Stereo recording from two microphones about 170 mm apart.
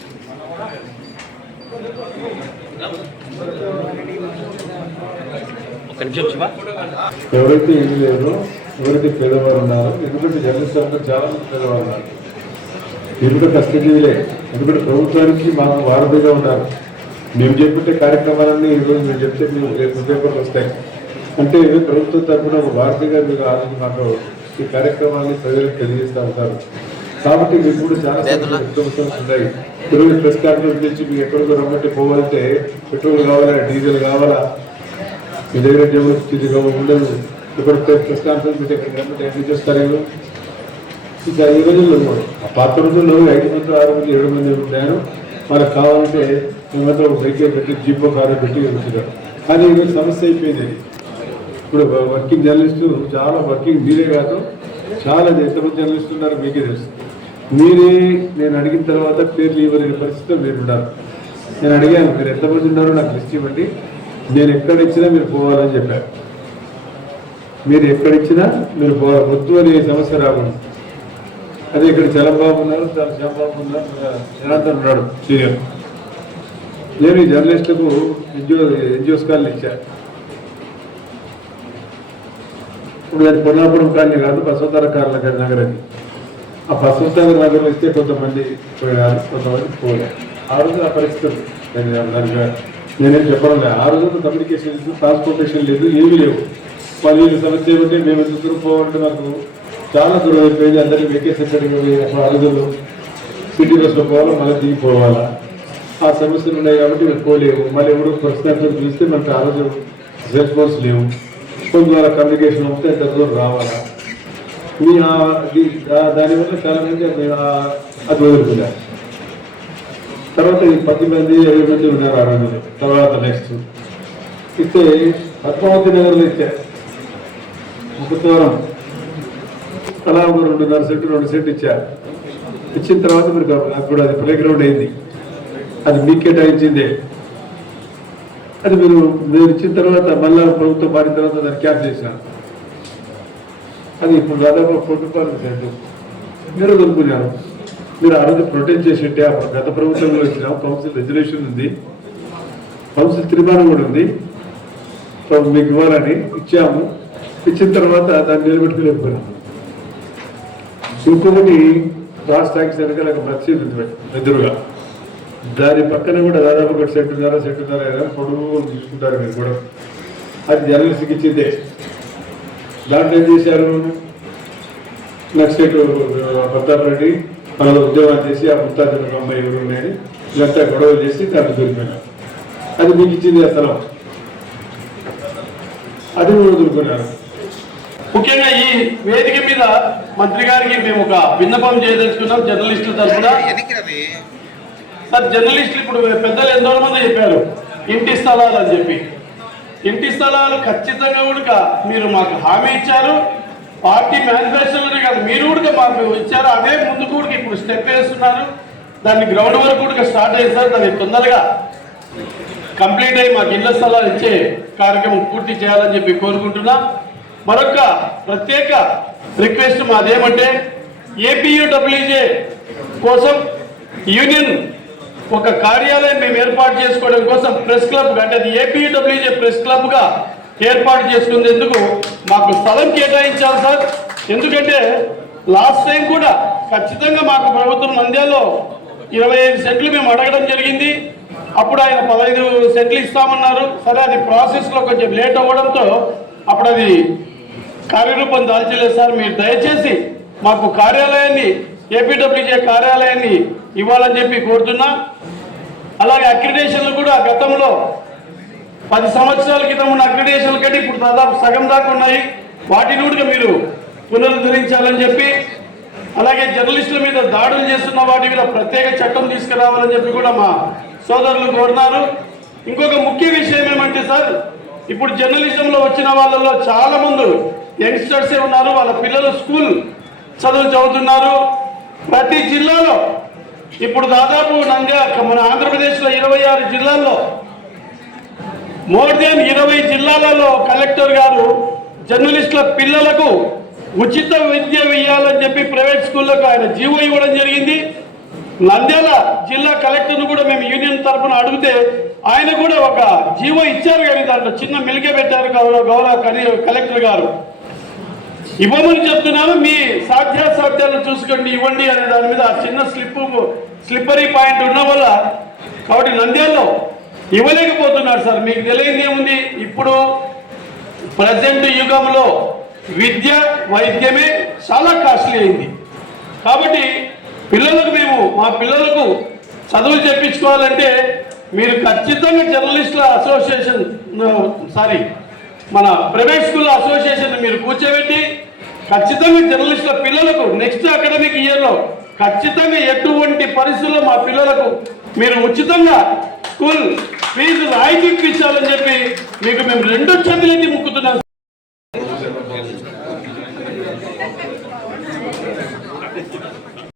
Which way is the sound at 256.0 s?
50° left (ahead or behind).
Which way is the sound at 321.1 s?
45° left (ahead or behind).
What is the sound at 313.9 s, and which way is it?
A man's voice, 40° left (ahead or behind).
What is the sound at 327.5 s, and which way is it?
A man's voice, 40° left (ahead or behind).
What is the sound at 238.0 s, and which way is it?
A man's voice, 50° left (ahead or behind).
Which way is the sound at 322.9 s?
45° left (ahead or behind).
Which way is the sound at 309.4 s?
40° left (ahead or behind).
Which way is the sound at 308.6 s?
50° left (ahead or behind).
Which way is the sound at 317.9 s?
45° left (ahead or behind).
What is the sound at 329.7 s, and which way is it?
A man's voice, 35° left (ahead or behind).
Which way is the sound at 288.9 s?
45° left (ahead or behind).